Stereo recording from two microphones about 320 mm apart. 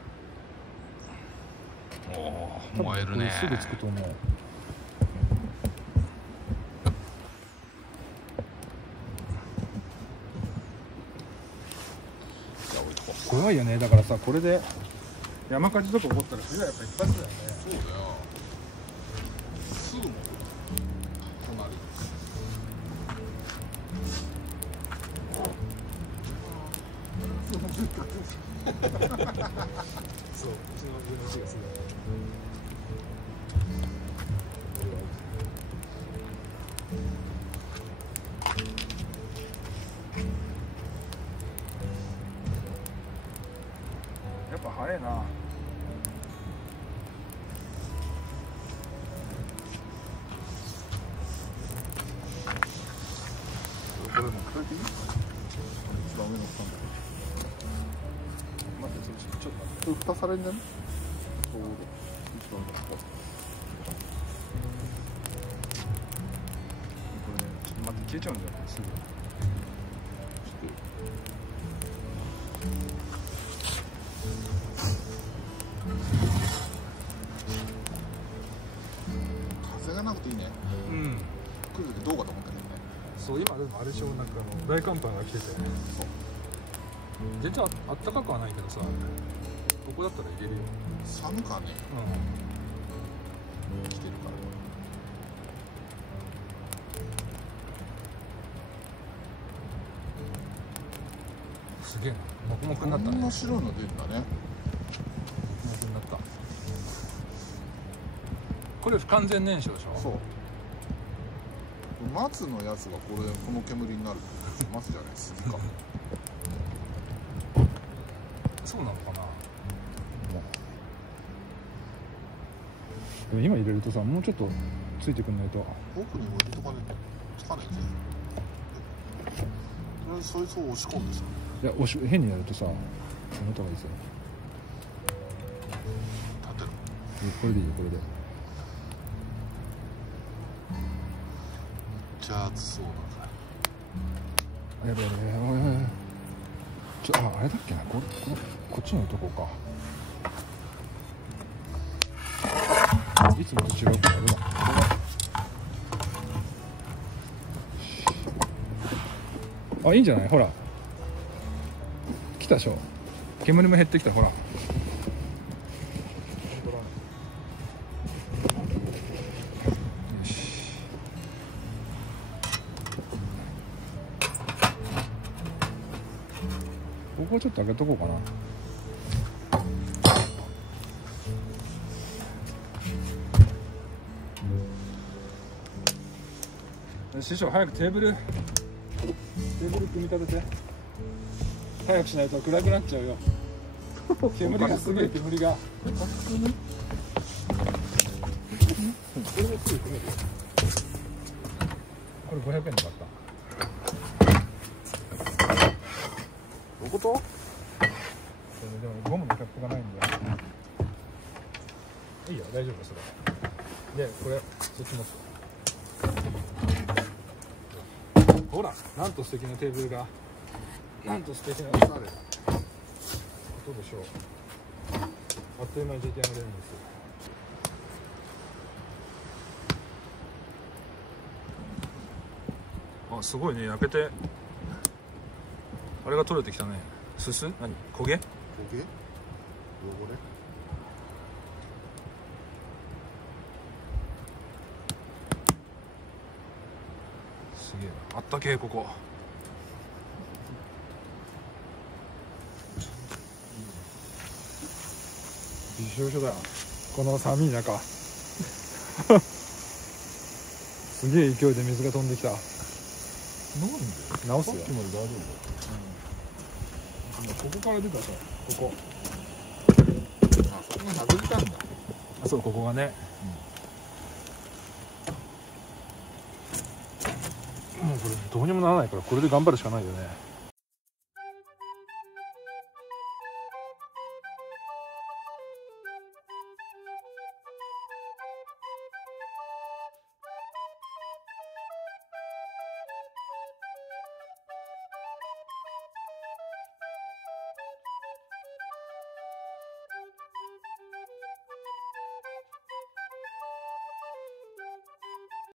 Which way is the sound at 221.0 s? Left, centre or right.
Centre.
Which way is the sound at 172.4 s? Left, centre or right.
Centre.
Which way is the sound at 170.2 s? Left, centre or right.
Right.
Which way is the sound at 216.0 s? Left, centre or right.
Centre.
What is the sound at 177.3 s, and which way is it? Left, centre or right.
Speech, right.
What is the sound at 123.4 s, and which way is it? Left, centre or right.
Speech, right.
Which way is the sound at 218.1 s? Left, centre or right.
Centre.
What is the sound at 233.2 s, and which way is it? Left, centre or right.
Speech, centre.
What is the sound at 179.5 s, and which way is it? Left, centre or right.
Music, centre.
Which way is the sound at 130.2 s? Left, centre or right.
Centre.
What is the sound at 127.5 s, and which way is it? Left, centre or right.
Speech, centre.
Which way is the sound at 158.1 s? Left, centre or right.
Centre.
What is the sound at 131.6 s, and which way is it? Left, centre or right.
Speech, right.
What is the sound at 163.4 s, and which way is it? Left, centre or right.
A man's voice, right.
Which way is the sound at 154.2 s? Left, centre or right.
Centre.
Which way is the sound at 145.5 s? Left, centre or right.
Right.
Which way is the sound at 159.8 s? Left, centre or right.
Right.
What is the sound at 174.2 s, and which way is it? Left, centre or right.
Printer, centre.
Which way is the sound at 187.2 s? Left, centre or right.
Centre.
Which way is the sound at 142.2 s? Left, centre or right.
Centre.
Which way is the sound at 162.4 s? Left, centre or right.
Right.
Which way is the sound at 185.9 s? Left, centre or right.
Centre.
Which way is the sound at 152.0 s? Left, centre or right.
Centre.